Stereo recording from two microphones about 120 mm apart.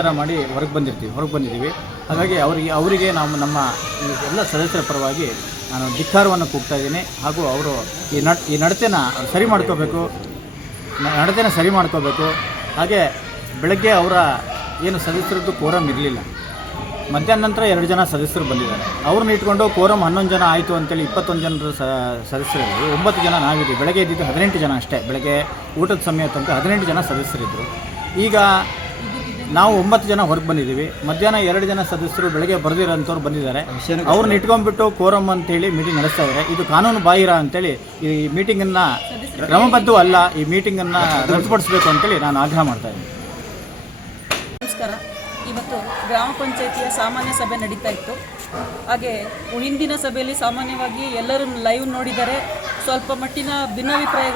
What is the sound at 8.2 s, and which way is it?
Speech, 30° right (ahead or behind).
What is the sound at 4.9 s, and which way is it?
Speech, 30° right (ahead or behind).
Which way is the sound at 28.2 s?
35° right (ahead or behind).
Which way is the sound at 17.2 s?
40° right (ahead or behind).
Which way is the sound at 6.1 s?
20° right (ahead or behind).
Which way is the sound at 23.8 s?
30° right (ahead or behind).